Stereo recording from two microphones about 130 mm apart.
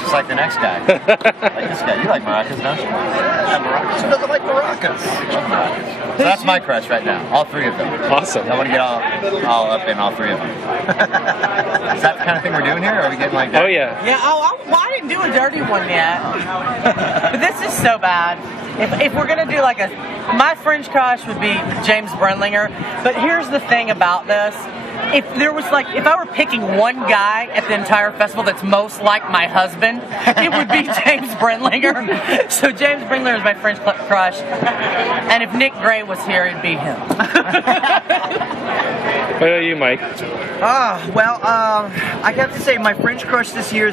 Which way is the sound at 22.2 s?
Centre (ahead or behind).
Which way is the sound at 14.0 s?
65° right (ahead or behind).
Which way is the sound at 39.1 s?
Centre (ahead or behind).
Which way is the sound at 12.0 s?
5° right (ahead or behind).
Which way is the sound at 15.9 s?
5° right (ahead or behind).